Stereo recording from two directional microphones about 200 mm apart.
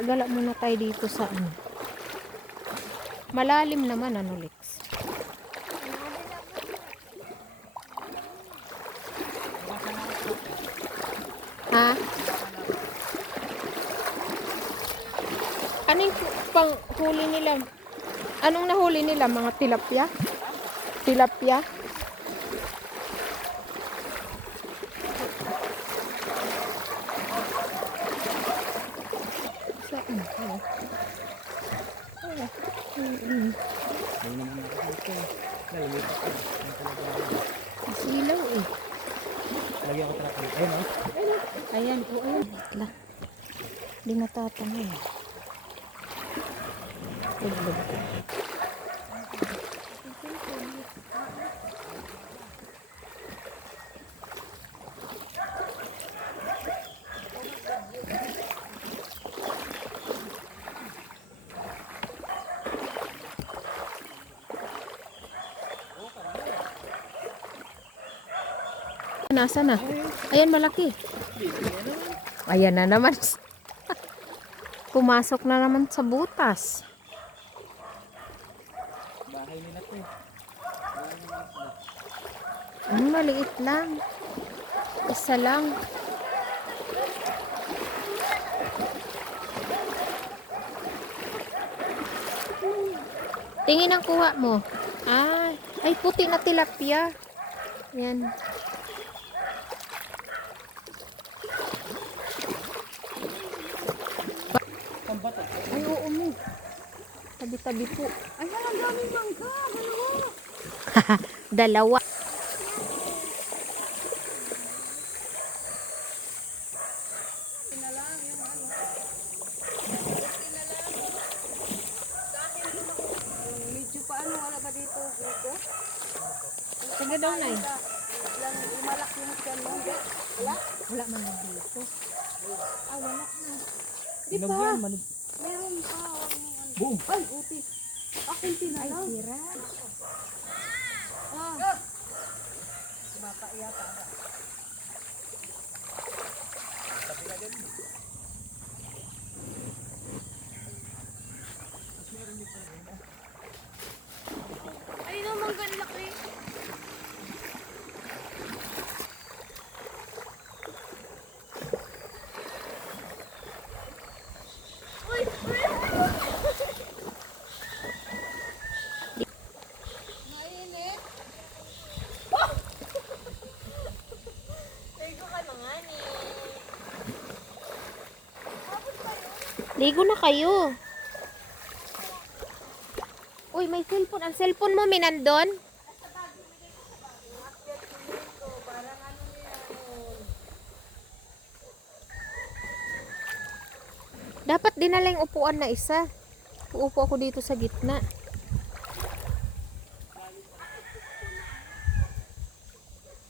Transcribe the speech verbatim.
Gala muna tayo dito sa ano. Malalim naman ano, Lex. Ha? Anong pang huli nila? Anong nahuli nila? Mga tilapia? Tilapia? Saan? Oh. Oh. Mm-hmm. Silaw eh. Lagi ako talaga. Ayun o. Ayan o. Ayan. Lah. Hindi natatangay. Uglog. Nasa na? Ayan, malaki. Ayan na naman. Pumasok na naman sa butas. Bahay nila to eh. Ang maliit lang. Isa lang. Tingin ang kuha mo. Ah, ay puti na tilapia. Yan. Ay, oo mo. Tabi-tabi po. Ay, ang daming mangga. Dalawa. Dalawa. Medyo paano, wala ba dito? Dito? Sige daw na eh. Malaki mo siya mo. Wala? Wala man dito. Ah, wala na. Di ba? Meron pa. Boom! Ay, uti. Akin tinalaw. Ay, tira. Ah. Bata yata. Tapi ka din. Ay, naman gan laki. Ligo na kayo. Uy, may cellphone. Ang cellphone mo, minandon? Dapat dinala yung upuan na isa. Uupo ako dito sa gitna.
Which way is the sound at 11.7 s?
20° left (ahead or behind).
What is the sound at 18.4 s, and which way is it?
Speech, centre (ahead or behind).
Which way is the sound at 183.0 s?
5° left (ahead or behind).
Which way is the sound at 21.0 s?
5° left (ahead or behind).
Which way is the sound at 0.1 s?
10° left (ahead or behind).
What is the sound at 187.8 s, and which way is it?
Splash, 10° right (ahead or behind).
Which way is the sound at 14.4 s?
20° left (ahead or behind).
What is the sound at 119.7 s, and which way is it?
Boat, 35° left (ahead or behind).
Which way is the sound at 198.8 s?
10° left (ahead or behind).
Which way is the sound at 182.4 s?
10° right (ahead or behind).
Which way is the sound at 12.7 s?
20° left (ahead or behind).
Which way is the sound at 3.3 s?
5° left (ahead or behind).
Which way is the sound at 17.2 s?
5° left (ahead or behind).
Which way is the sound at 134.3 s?
10° right (ahead or behind).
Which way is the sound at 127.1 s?
30° right (ahead or behind).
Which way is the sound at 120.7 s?
30° left (ahead or behind).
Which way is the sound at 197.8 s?
5° left (ahead or behind).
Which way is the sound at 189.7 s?
10° right (ahead or behind).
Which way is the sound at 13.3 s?
Centre (ahead or behind).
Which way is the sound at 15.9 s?
30° left (ahead or behind).